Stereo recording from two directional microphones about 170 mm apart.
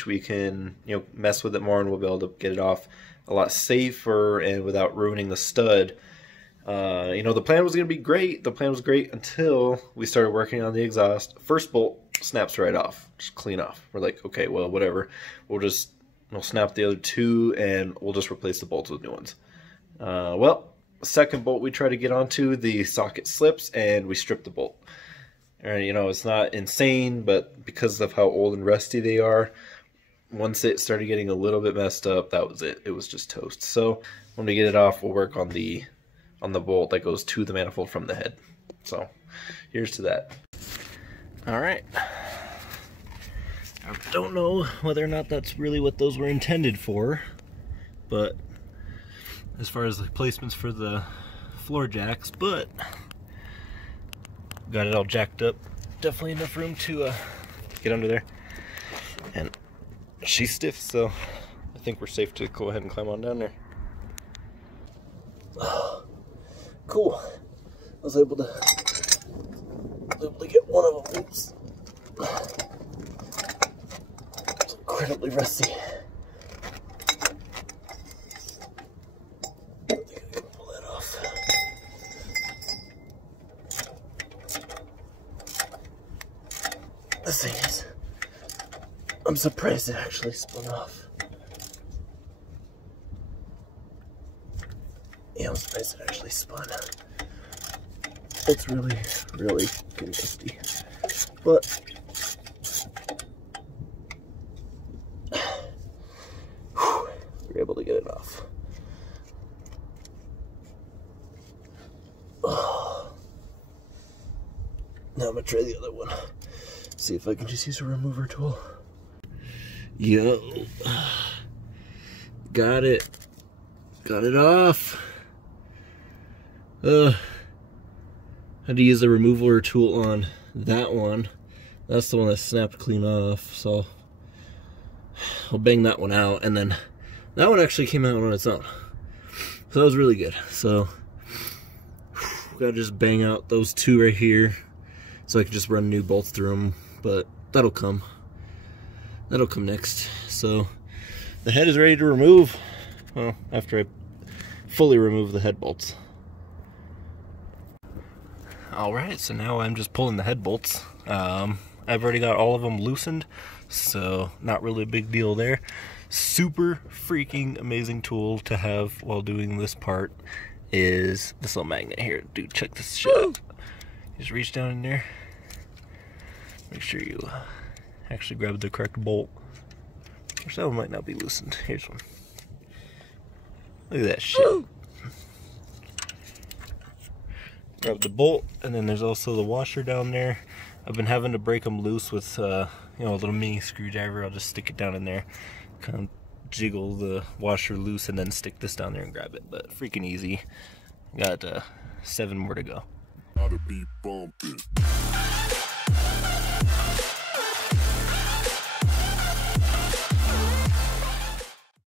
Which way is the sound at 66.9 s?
15° right (ahead or behind).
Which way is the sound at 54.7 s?
5° right (ahead or behind).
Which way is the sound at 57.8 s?
5° right (ahead or behind).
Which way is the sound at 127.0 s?
40° right (ahead or behind).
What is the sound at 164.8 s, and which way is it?
Speech, 5° right (ahead or behind).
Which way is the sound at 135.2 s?
50° right (ahead or behind).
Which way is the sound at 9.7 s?
5° right (ahead or behind).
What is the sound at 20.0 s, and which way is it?
Speech, 10° right (ahead or behind).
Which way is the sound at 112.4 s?
10° right (ahead or behind).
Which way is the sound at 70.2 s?
5° right (ahead or behind).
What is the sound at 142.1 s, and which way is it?
Speech, 45° right (ahead or behind).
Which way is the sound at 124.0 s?
50° right (ahead or behind).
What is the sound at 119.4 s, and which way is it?
Speech, 45° right (ahead or behind).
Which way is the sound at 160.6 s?
Centre (ahead or behind).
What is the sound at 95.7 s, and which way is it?
Cutlery, 5° right (ahead or behind).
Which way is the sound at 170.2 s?
10° right (ahead or behind).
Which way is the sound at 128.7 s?
40° right (ahead or behind).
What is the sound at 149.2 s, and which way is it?
Speech, 55° right (ahead or behind).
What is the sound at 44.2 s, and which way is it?
Speech, centre (ahead or behind).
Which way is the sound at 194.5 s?
5° right (ahead or behind).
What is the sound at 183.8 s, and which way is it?
Speech, 5° left (ahead or behind).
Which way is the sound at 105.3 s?
5° right (ahead or behind).